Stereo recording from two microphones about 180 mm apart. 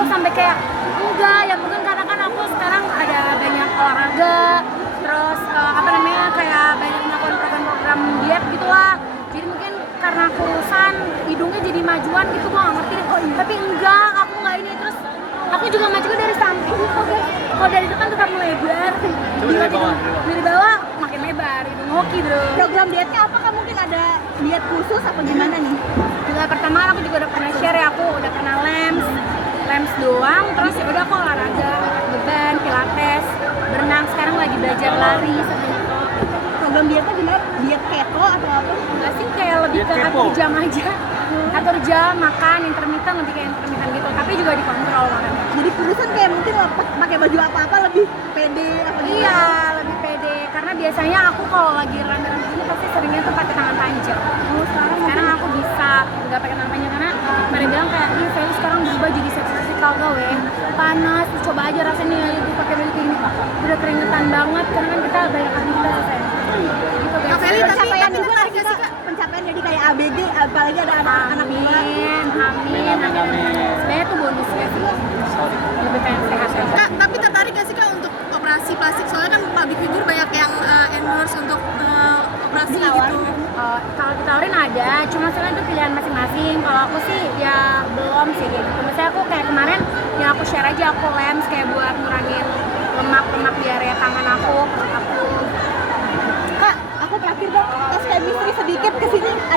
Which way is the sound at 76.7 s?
80° left.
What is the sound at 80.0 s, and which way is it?
Music, 80° left.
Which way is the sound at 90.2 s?
10° right (ahead or behind).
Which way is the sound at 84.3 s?
10° right (ahead or behind).